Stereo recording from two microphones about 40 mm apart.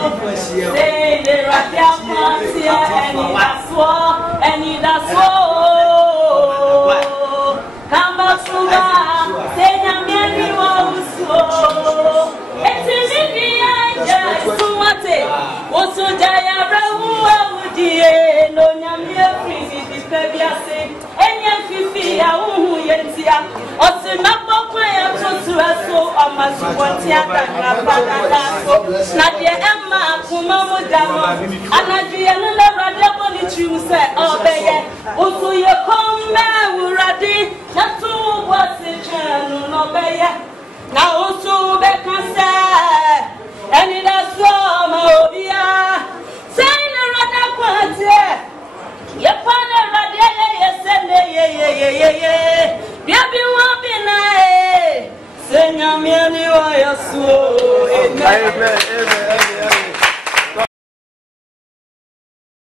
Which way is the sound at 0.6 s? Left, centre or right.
Centre.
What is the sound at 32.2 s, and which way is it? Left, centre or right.
Speech, right.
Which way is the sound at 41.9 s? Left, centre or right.
Right.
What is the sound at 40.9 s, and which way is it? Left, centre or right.
Speech, centre.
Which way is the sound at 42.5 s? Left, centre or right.
Centre.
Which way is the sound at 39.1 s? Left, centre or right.
Centre.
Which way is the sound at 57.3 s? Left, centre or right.
Right.